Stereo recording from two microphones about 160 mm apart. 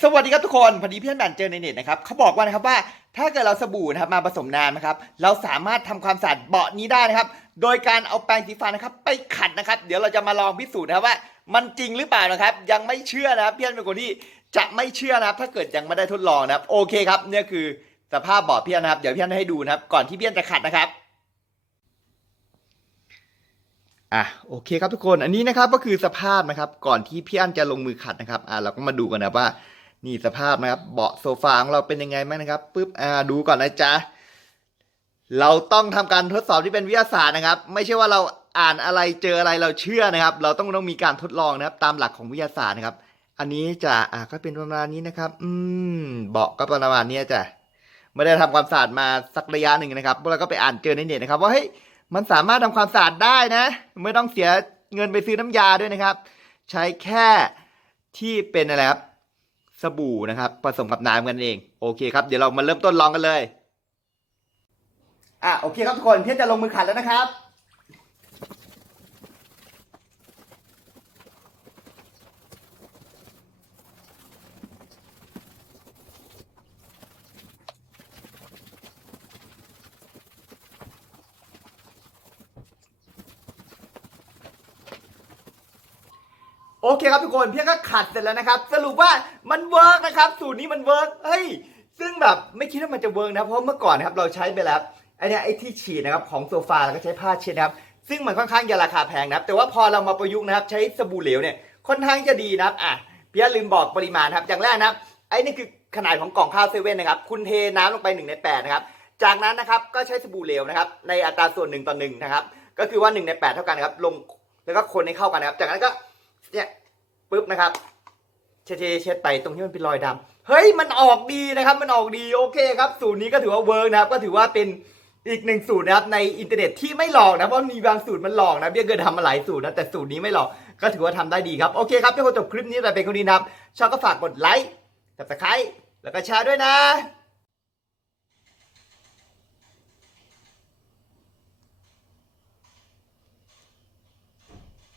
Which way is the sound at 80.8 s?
10° right (ahead or behind).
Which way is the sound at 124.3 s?
Centre (ahead or behind).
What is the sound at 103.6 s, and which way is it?
Speech, 15° right (ahead or behind).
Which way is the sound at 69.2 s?
20° right (ahead or behind).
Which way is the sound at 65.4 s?
15° left (ahead or behind).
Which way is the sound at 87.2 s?
15° right (ahead or behind).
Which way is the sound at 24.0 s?
Centre (ahead or behind).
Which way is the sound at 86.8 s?
5° right (ahead or behind).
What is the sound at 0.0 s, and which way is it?
Speech, centre (ahead or behind).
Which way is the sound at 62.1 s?
Centre (ahead or behind).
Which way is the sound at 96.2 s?
Centre (ahead or behind).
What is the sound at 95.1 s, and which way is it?
Speech, 15° right (ahead or behind).